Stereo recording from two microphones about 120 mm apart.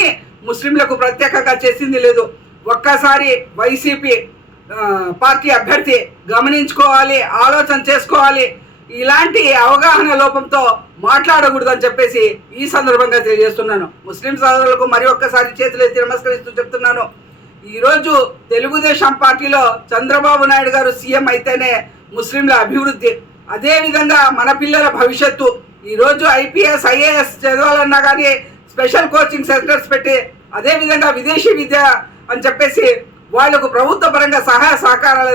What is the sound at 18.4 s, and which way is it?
A man's voice, 25° left (ahead or behind).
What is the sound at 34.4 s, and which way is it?
A man's voice, 25° left (ahead or behind).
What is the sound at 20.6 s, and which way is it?
A man's voice, 30° left (ahead or behind).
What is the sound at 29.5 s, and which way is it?
A man's voice, 25° left (ahead or behind).